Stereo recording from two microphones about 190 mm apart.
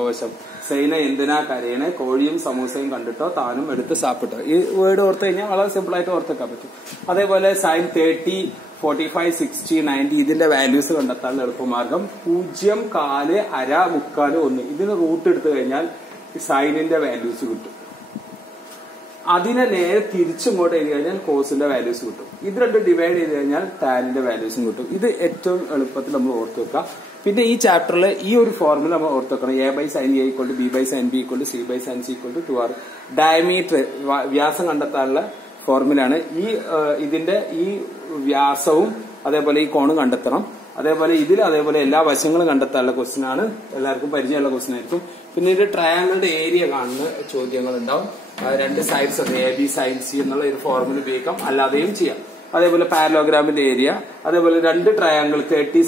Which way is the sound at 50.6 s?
15° left (ahead or behind).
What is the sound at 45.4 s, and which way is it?
Speech, 35° left (ahead or behind).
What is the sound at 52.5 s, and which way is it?
A man's voice, 10° left (ahead or behind).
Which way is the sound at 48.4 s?
25° left (ahead or behind).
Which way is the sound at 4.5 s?
15° left (ahead or behind).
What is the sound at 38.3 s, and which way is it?
A man's voice, 5° left (ahead or behind).